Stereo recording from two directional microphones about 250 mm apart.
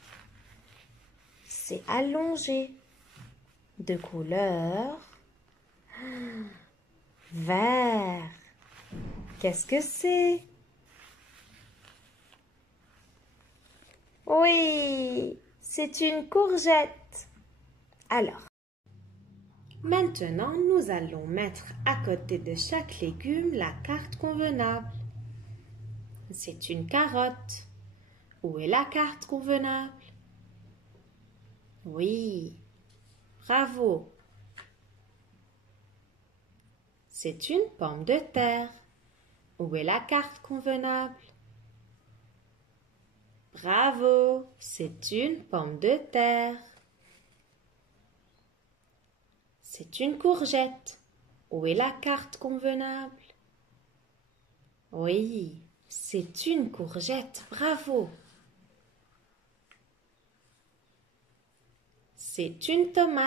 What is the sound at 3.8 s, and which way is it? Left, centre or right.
A woman's voice, centre.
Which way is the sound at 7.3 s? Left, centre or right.
Centre.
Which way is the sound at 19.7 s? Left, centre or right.
Right.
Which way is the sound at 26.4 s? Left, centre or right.
Right.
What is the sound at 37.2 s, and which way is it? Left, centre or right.
Speech, right.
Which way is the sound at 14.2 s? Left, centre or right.
Centre.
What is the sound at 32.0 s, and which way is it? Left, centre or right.
A woman's voice, right.